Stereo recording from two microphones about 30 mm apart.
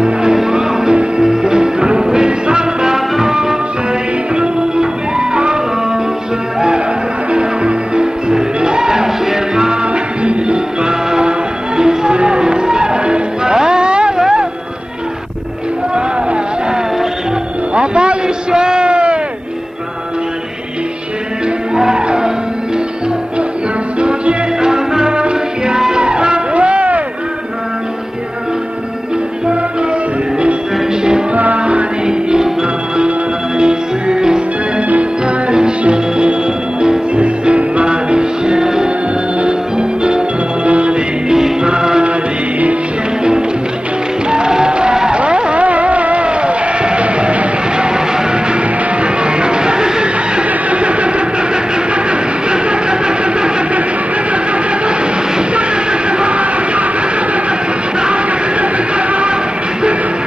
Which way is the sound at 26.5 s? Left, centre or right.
Right.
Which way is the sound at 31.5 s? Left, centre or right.
Right.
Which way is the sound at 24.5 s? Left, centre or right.
Right.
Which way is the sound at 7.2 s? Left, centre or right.
Right.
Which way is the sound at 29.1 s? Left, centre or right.
Right.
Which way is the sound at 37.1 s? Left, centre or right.
Right.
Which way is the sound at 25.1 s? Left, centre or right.
Right.